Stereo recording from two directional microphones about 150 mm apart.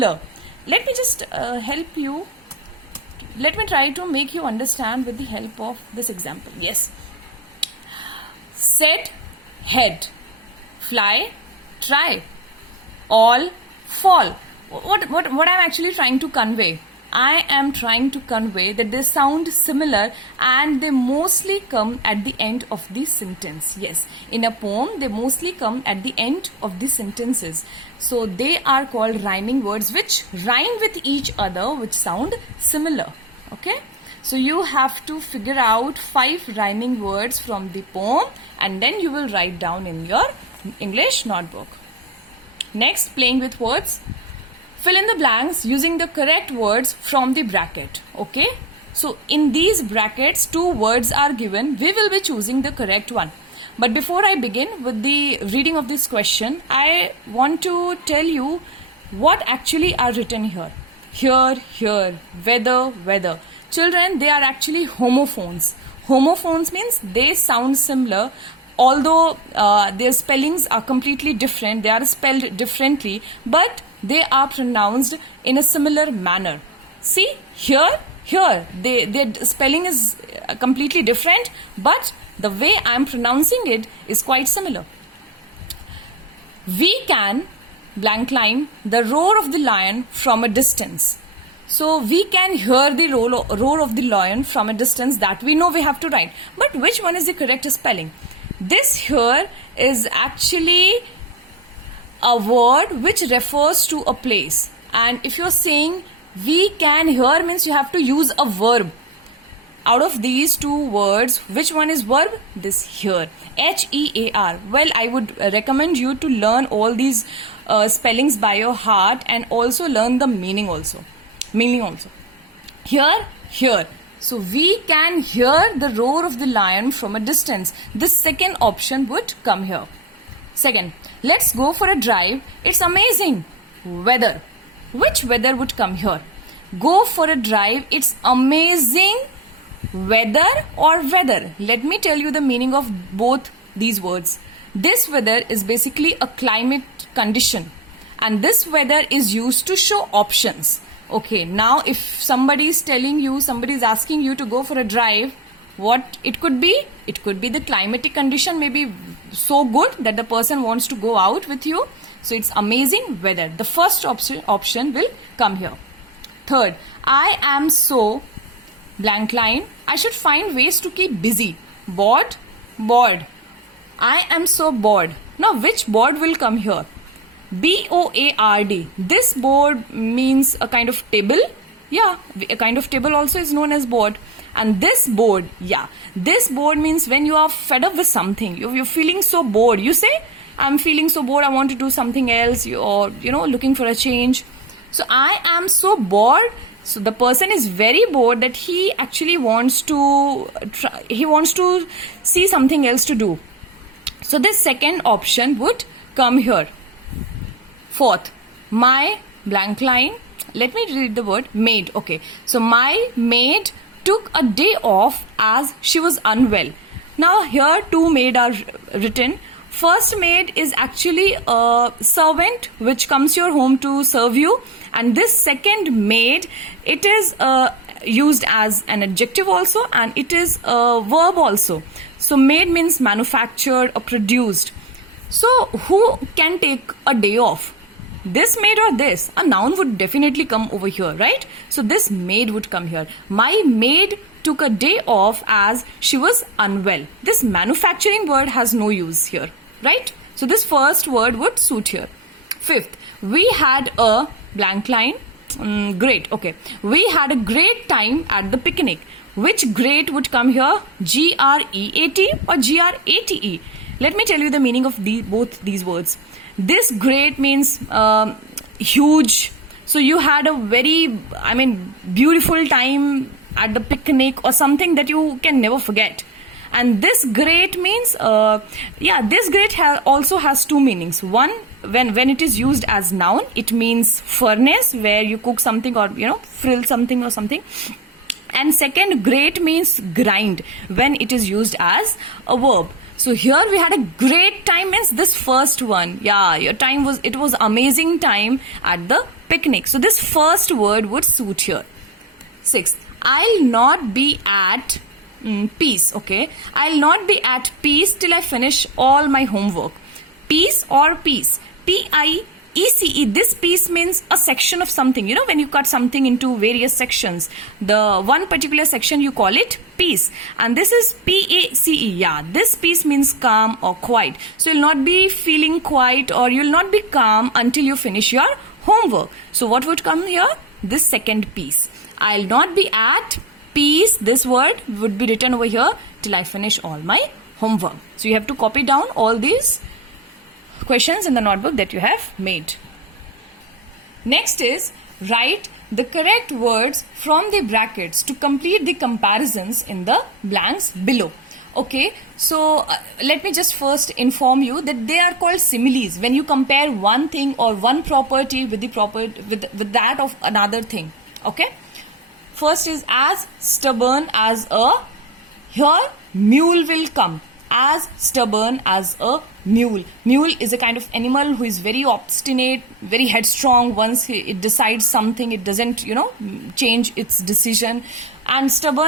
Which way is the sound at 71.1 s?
40° right (ahead or behind).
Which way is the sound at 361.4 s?
60° right (ahead or behind).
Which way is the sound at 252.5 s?
25° right (ahead or behind).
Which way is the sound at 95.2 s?
35° right (ahead or behind).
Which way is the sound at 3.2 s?
30° right (ahead or behind).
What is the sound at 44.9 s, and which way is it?
A woman's voice, 30° right (ahead or behind).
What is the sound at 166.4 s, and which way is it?
A woman's voice, 25° right (ahead or behind).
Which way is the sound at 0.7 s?
35° right (ahead or behind).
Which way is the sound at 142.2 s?
35° right (ahead or behind).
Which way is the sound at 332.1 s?
30° right (ahead or behind).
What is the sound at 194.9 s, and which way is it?
A woman's voice, 30° right (ahead or behind).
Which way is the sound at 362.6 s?
45° right (ahead or behind).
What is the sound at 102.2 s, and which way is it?
A woman's voice, 40° right (ahead or behind).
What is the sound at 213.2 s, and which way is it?
A woman's voice, 30° right (ahead or behind).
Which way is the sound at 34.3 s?
30° right (ahead or behind).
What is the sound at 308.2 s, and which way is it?
A woman's voice, 30° right (ahead or behind).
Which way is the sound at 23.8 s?
35° right (ahead or behind).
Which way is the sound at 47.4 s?
30° right (ahead or behind).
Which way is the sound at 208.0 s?
30° right (ahead or behind).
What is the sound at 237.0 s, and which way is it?
A woman's voice, 35° right (ahead or behind).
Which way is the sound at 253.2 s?
30° right (ahead or behind).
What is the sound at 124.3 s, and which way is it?
A woman's voice, 25° right (ahead or behind).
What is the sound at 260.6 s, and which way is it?
A woman's voice, 35° right (ahead or behind).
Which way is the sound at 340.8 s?
45° right (ahead or behind).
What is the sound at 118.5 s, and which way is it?
A woman's voice, 45° right (ahead or behind).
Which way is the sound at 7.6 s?
30° right (ahead or behind).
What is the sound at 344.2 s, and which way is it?
A woman's voice, 45° right (ahead or behind).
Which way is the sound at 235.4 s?
25° right (ahead or behind).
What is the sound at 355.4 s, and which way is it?
A woman's voice, 70° right (ahead or behind).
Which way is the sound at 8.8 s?
30° right (ahead or behind).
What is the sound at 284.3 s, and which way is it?
A woman's voice, 40° right (ahead or behind).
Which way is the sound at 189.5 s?
40° right (ahead or behind).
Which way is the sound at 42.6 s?
35° right (ahead or behind).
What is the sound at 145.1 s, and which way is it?
A woman's voice, 35° right (ahead or behind).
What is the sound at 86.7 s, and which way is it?
A woman's voice, 35° right (ahead or behind).